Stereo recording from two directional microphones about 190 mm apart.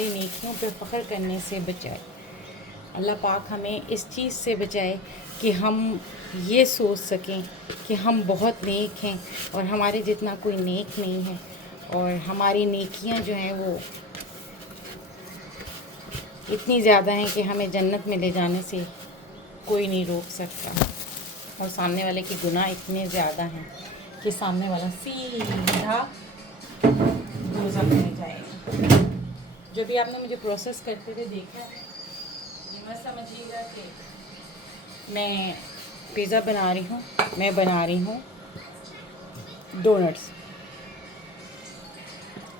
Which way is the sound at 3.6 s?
35° left (ahead or behind).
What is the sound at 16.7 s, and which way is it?
A woman's voice, 45° left (ahead or behind).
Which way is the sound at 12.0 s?
50° left (ahead or behind).